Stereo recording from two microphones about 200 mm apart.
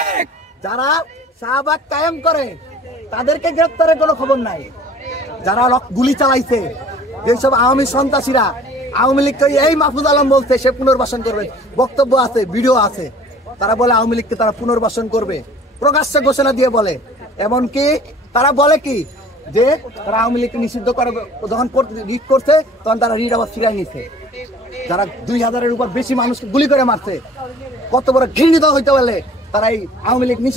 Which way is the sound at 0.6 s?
15° left (ahead or behind).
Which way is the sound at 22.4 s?
30° left (ahead or behind).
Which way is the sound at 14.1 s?
30° left (ahead or behind).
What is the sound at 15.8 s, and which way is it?
A man's voice, 15° left (ahead or behind).